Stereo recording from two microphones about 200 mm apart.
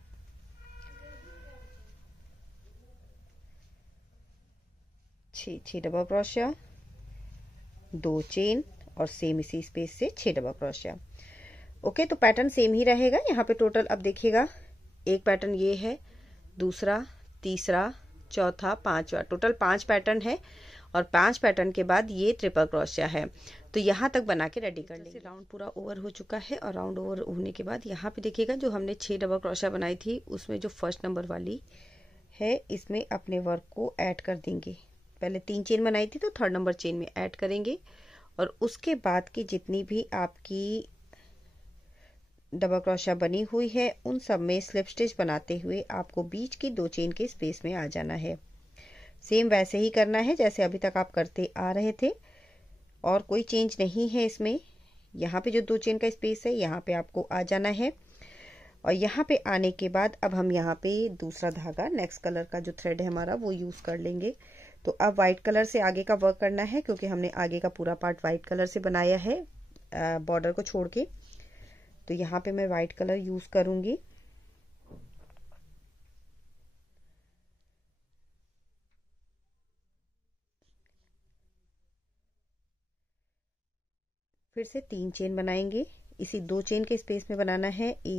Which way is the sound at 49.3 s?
5° left (ahead or behind).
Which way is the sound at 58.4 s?
5° left (ahead or behind).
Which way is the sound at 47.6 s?
5° left (ahead or behind).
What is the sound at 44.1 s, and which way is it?
A woman's voice, 5° left (ahead or behind).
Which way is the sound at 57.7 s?
60° left (ahead or behind).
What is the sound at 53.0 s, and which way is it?
A woman's voice, 5° left (ahead or behind).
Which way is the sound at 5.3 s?
5° left (ahead or behind).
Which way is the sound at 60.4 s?
15° right (ahead or behind).